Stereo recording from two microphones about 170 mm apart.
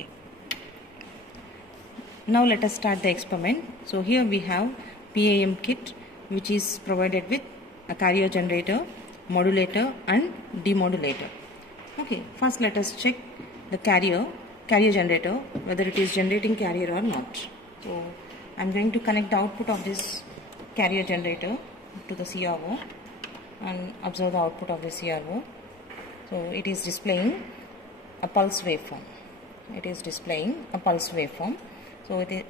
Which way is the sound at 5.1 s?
90° left.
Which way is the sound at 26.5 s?
70° left (ahead or behind).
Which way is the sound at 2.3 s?
65° left (ahead or behind).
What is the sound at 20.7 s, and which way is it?
Speech, 60° left (ahead or behind).